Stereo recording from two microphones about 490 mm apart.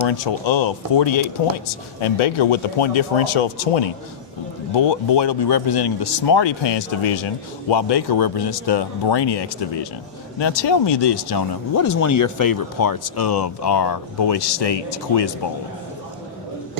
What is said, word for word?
differential of forty-eight points, and Baker with the point differential of twenty. Boyd will be representing the Smarty Pants division, while Baker represents the Brainiacs division. Now tell me this, Jonah, what is one of your favorite parts of our Boys State Quiz Bowl?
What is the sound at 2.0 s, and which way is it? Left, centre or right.
Speech, left.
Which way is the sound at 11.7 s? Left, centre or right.
Left.